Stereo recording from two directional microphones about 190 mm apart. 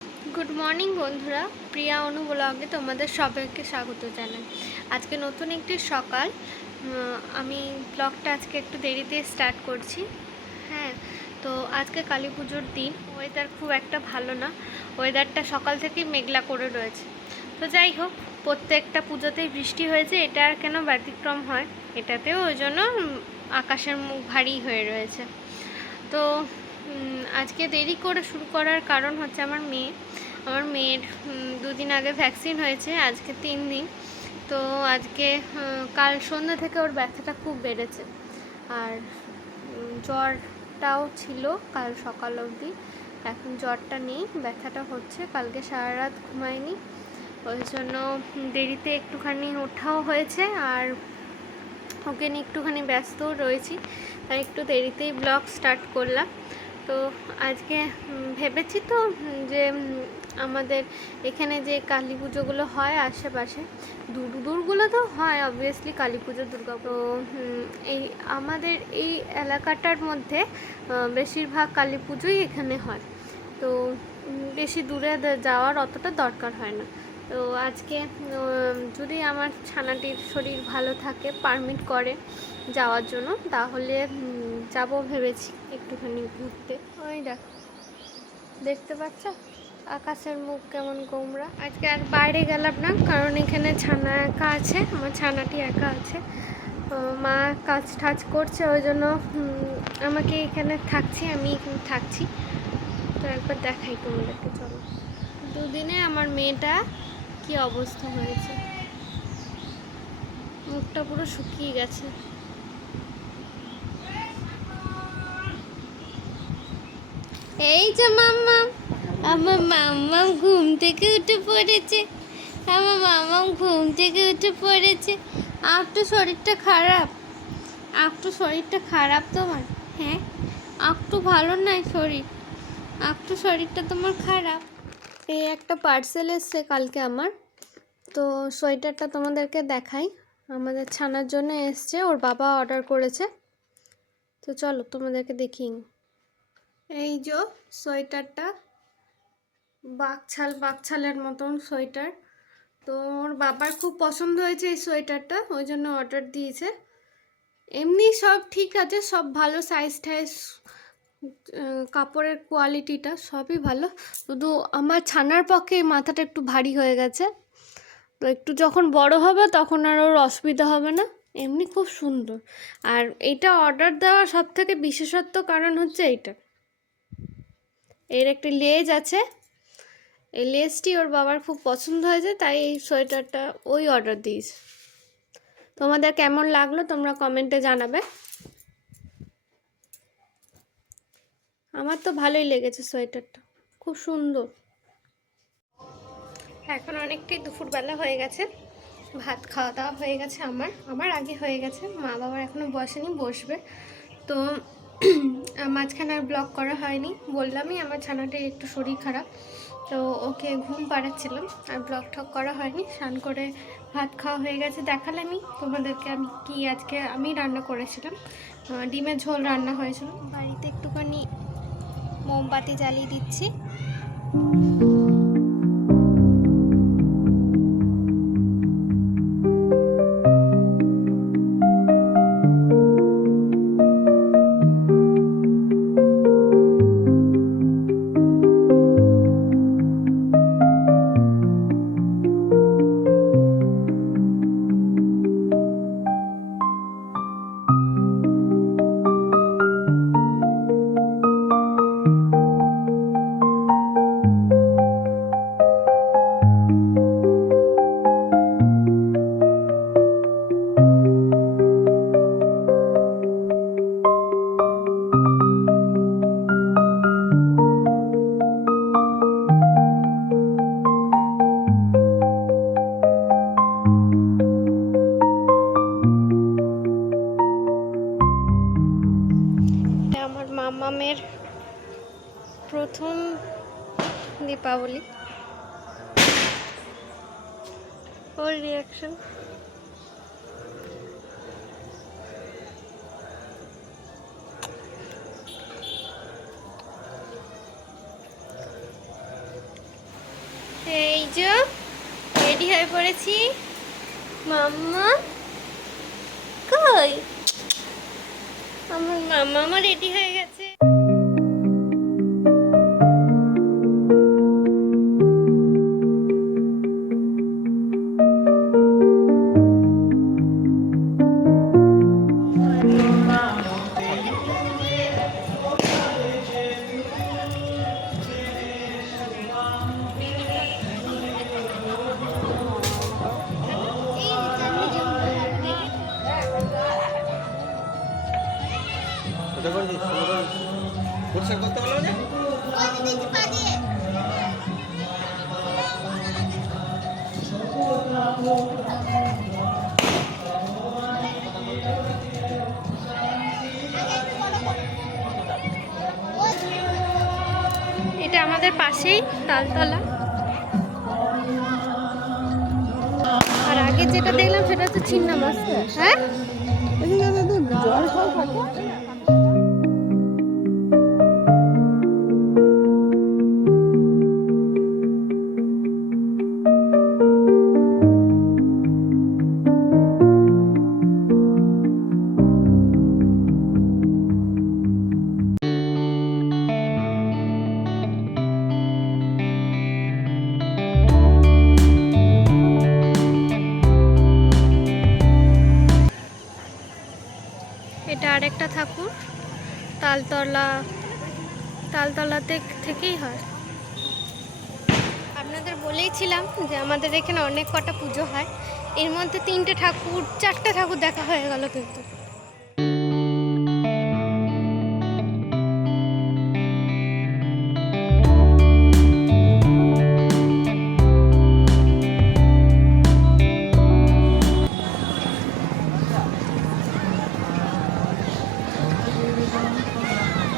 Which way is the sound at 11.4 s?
10° right (ahead or behind).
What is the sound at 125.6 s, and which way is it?
A woman's voice, 15° left (ahead or behind).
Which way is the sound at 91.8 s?
10° right (ahead or behind).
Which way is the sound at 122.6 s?
35° left (ahead or behind).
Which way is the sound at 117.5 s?
15° left (ahead or behind).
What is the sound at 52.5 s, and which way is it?
A woman's voice, 20° right (ahead or behind).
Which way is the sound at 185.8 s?
35° left (ahead or behind).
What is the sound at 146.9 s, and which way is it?
Speech, 60° left (ahead or behind).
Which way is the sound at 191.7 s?
35° left (ahead or behind).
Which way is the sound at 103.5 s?
5° right (ahead or behind).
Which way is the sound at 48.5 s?
10° right (ahead or behind).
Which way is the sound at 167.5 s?
35° left (ahead or behind).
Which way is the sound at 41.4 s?
15° right (ahead or behind).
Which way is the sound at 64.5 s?
15° right (ahead or behind).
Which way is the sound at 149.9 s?
65° left (ahead or behind).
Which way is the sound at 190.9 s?
35° left (ahead or behind).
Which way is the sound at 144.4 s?
25° left (ahead or behind).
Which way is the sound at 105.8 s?
20° left (ahead or behind).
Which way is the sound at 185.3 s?
35° left (ahead or behind).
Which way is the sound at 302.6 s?
Centre (ahead or behind).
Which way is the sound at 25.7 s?
10° right (ahead or behind).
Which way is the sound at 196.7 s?
5° right (ahead or behind).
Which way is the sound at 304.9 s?
15° right (ahead or behind).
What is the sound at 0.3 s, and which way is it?
A woman's voice, 10° right (ahead or behind).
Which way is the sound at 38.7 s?
15° right (ahead or behind).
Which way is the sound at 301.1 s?
45° left (ahead or behind).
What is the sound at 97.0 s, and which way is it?
Speech, 10° right (ahead or behind).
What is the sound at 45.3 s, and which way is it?
Speech, 10° right (ahead or behind).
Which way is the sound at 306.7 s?
15° right (ahead or behind).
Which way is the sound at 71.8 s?
10° right (ahead or behind).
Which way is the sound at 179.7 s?
40° left (ahead or behind).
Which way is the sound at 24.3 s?
5° right (ahead or behind).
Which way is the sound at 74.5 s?
15° right (ahead or behind).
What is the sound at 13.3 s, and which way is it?
A woman's voice, 10° right (ahead or behind).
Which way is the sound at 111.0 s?
20° left (ahead or behind).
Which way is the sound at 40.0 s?
20° right (ahead or behind).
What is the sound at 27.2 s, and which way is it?
Speech, 15° right (ahead or behind).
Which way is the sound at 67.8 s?
15° right (ahead or behind).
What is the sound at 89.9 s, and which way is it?
Speech, centre (ahead or behind).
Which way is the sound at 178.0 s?
40° left (ahead or behind).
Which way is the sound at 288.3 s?
10° right (ahead or behind).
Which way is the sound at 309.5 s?
Centre (ahead or behind).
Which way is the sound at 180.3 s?
45° left (ahead or behind).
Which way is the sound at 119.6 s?
30° left (ahead or behind).